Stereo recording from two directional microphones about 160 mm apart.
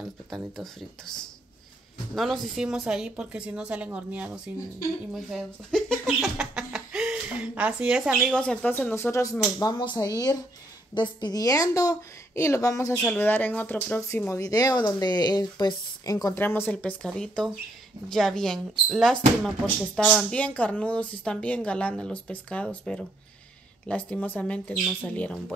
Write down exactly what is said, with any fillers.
los platanitos fritos. No los hicimos ahí porque si no salen horneados y, y muy feos. Así es, amigos, entonces nosotros nos vamos a ir despidiendo y los vamos a saludar en otro próximo video donde eh, pues encontremos el pescadito ya bien. Lástima porque estaban bien carnudos y están bien galanes los pescados, pero lastimosamente no salieron buenos.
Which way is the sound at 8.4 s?
10° left (ahead or behind).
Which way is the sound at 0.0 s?
Centre (ahead or behind).